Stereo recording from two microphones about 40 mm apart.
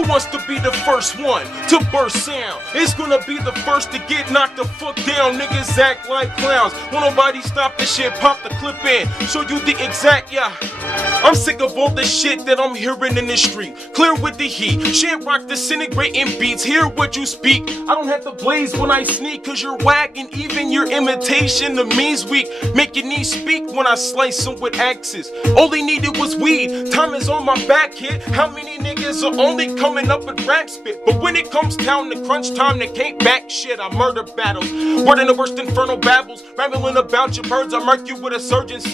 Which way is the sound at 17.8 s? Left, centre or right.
Right.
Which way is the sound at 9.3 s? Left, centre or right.
Centre.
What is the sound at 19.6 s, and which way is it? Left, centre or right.
Music, centre.